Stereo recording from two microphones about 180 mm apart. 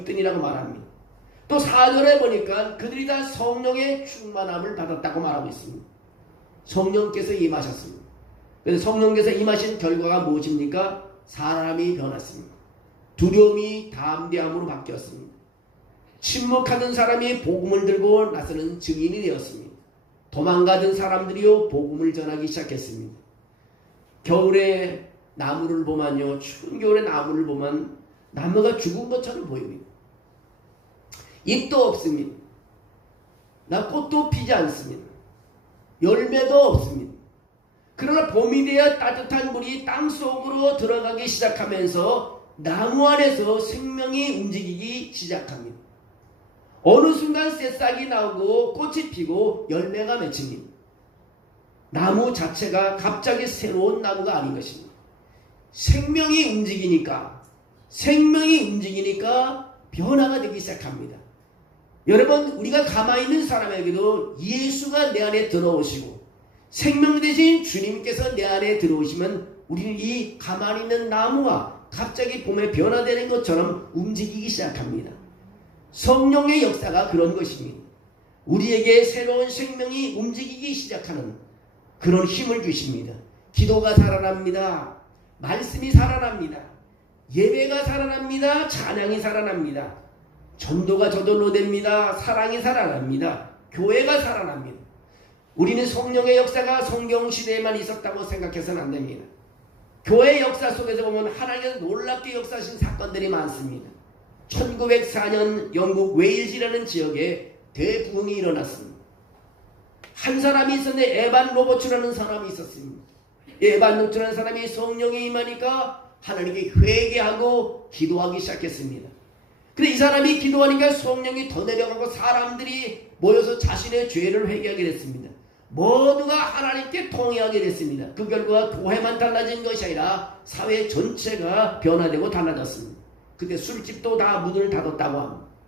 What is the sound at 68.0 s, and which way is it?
Speech, 50° left (ahead or behind).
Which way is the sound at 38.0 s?
50° left (ahead or behind).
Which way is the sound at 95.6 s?
50° left (ahead or behind).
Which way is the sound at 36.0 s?
50° left (ahead or behind).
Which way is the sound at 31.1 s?
50° left (ahead or behind).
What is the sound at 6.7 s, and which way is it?
A man's voice, 50° left (ahead or behind).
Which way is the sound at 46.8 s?
50° left (ahead or behind).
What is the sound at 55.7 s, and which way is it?
A man's voice, 50° left (ahead or behind).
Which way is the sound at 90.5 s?
50° left (ahead or behind).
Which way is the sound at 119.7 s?
50° left (ahead or behind).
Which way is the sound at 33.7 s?
50° left (ahead or behind).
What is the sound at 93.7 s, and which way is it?
A man's voice, 50° left (ahead or behind).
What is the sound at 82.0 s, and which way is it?
Speech, 50° left (ahead or behind).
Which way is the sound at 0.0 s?
50° left (ahead or behind).